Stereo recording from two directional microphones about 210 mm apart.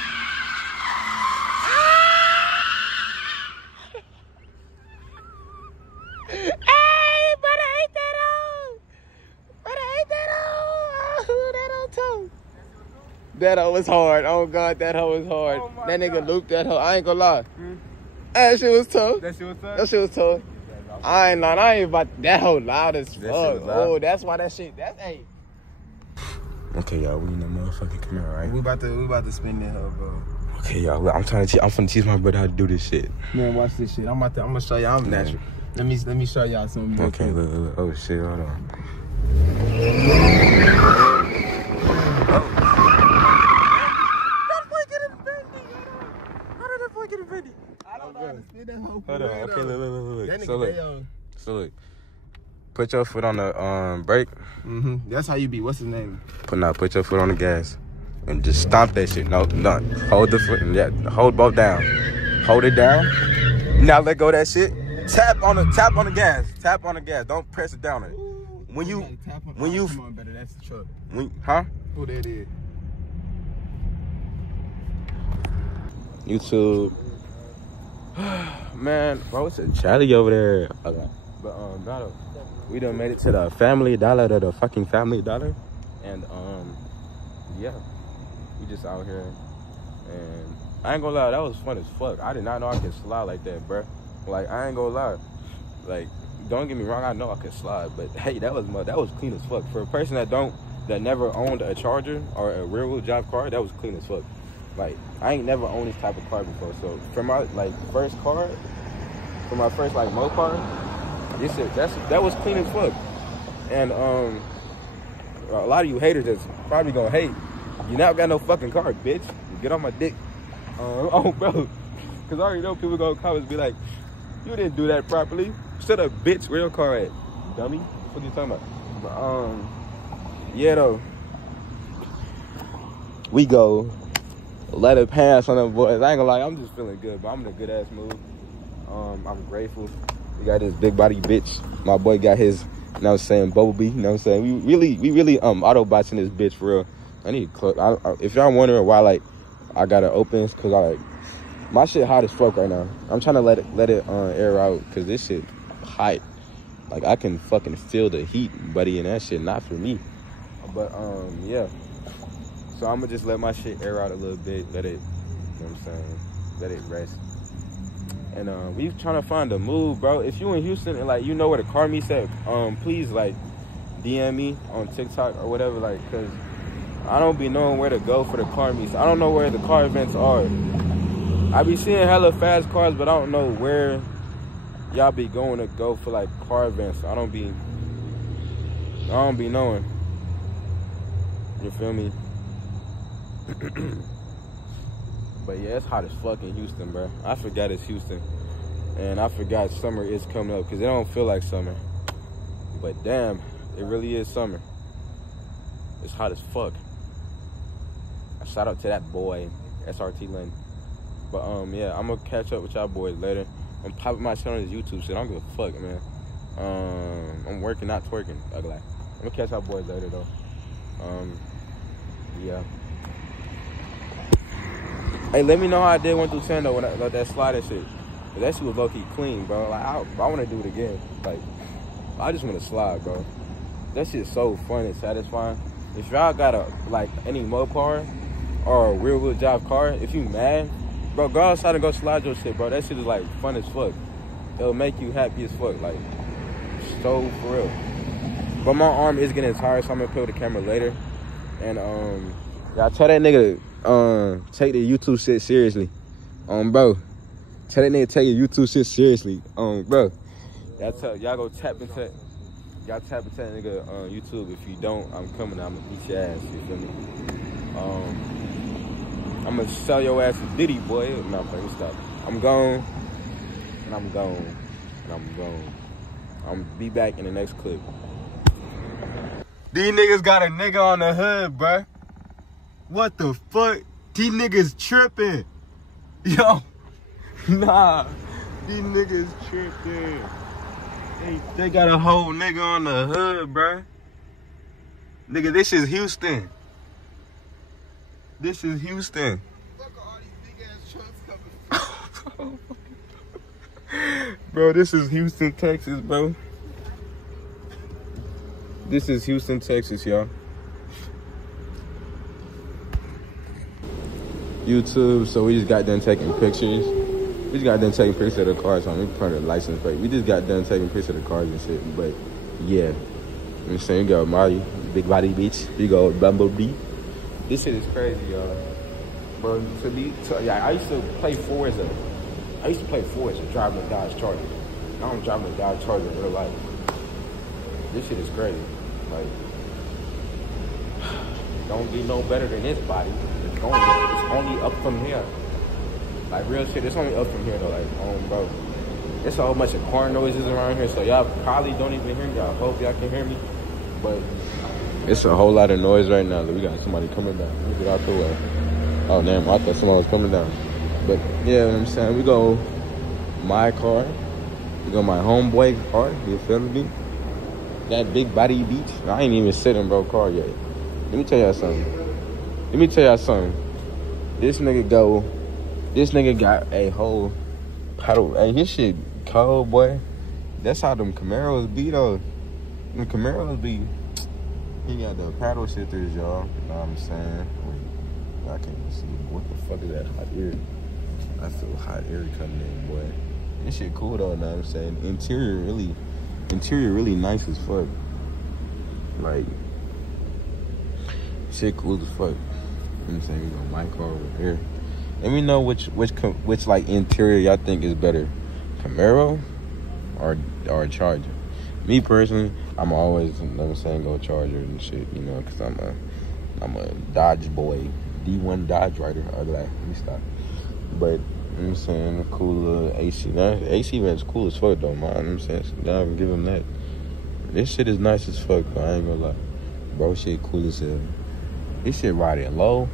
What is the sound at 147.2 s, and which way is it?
Speech, 5° left (ahead or behind).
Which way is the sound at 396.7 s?
10° right (ahead or behind).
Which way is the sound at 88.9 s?
5° left (ahead or behind).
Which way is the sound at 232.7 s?
35° left (ahead or behind).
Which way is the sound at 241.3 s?
5° left (ahead or behind).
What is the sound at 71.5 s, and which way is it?
Speech, centre (ahead or behind).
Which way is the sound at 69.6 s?
20° right (ahead or behind).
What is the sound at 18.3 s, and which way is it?
Speech, 10° left (ahead or behind).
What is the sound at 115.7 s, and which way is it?
Speech, 10° left (ahead or behind).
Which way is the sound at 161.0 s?
15° left (ahead or behind).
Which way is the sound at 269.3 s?
10° left (ahead or behind).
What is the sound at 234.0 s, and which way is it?
Speech, 10° right (ahead or behind).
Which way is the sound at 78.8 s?
5° left (ahead or behind).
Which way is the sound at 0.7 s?
5° left (ahead or behind).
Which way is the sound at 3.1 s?
5° right (ahead or behind).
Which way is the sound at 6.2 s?
10° left (ahead or behind).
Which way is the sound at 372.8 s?
5° left (ahead or behind).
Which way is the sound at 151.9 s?
25° left (ahead or behind).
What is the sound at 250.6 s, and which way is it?
Speech, 10° left (ahead or behind).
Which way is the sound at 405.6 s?
10° right (ahead or behind).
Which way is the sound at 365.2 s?
5° left (ahead or behind).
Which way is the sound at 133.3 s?
20° left (ahead or behind).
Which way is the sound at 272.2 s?
10° left (ahead or behind).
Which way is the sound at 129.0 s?
20° left (ahead or behind).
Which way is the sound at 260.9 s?
10° left (ahead or behind).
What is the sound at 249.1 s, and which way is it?
Speech, 10° right (ahead or behind).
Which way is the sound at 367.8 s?
25° right (ahead or behind).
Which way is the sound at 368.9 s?
5° left (ahead or behind).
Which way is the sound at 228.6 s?
10° left (ahead or behind).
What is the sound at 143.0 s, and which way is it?
Speech, 5° left (ahead or behind).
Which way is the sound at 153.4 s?
10° left (ahead or behind).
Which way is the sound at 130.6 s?
5° left (ahead or behind).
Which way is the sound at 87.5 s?
5° left (ahead or behind).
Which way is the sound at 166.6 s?
5° left (ahead or behind).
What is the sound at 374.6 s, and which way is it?
Speech, 25° right (ahead or behind).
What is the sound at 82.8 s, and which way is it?
Speech, 10° right (ahead or behind).